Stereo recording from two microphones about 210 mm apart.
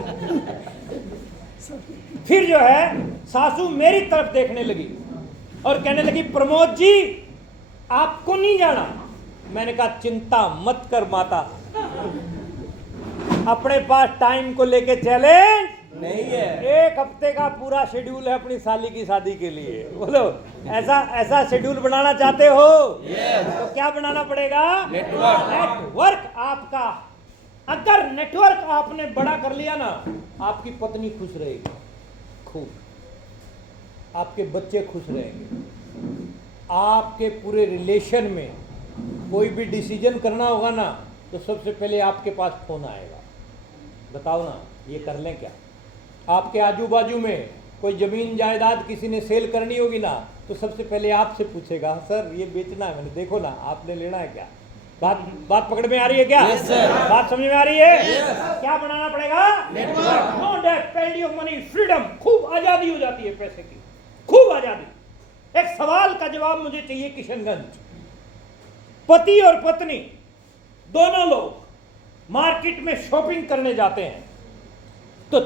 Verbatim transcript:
फिर जो है सासू मेरी तरफ देखने लगी और कहने लगी, प्रमोद जी आपको नहीं जाना। मैंने कहा चिंता मत कर माता, अपने पास टाइम को लेके चैलेंज नहीं है। एक हफ्ते का पूरा शेड्यूल है अपनी साली की शादी के लिए। बोलो ऐसा ऐसा शेड्यूल बनाना चाहते हो? yes. तो क्या बनाना पड़ेगा? नेटवर्क। नेटवर्क आपका, अगर नेटवर्क आपने बड़ा कर लिया ना, आपकी पत्नी खुश रहेगी खूब, आपके बच्चे खुश रहेंगे, आपके पूरे रिलेशन में कोई भी डिसीजन करना होगा ना तो सबसे पहले आपके पास फोन आएगा, बताओ ना ये कर लें क्या। आपके आजू बाजू में कोई ज़मीन जायदाद किसी ने सेल करनी होगी ना तो सबसे पहले आपसे पूछेगा, सर ये बेचना है, मैंने देखो ना आपने लेना है क्या। बात बात पकड़ में आ रही है क्या? yes, बात समझ में आ रही है? yes. क्या बनाना पड़ेगा? Network. No date, पेंडी of money, freedom, खूब आज़ादी हो जाती है पैसे की, खूब आज़ादी। एक सवाल का जवाब मुझे चाहिए किशनगंज। पति और पत्नी दोनों लोग मार्केट में शॉपिंग करने जाते हैं तो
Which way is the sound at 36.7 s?
40° left (ahead or behind).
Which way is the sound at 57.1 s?
40° left (ahead or behind).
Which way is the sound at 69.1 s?
35° left (ahead or behind).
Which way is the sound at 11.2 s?
15° left (ahead or behind).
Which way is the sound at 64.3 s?
30° left (ahead or behind).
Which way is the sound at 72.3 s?
30° left (ahead or behind).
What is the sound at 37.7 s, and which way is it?
A man's voice, 40° left (ahead or behind).